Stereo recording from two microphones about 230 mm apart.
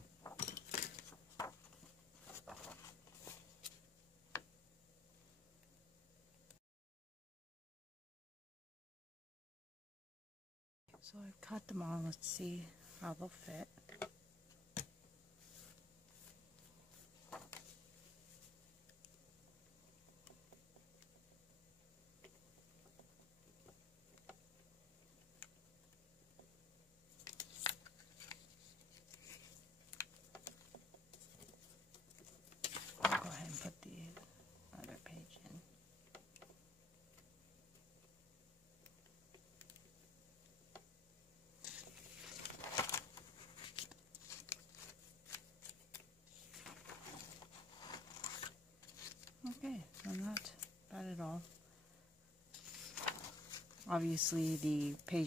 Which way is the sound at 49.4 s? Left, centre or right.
Centre.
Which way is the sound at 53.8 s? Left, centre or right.
Centre.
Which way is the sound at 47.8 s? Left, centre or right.
Centre.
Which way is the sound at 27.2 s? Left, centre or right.
Centre.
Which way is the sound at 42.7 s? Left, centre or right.
Centre.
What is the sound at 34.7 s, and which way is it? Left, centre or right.
Whispering, centre.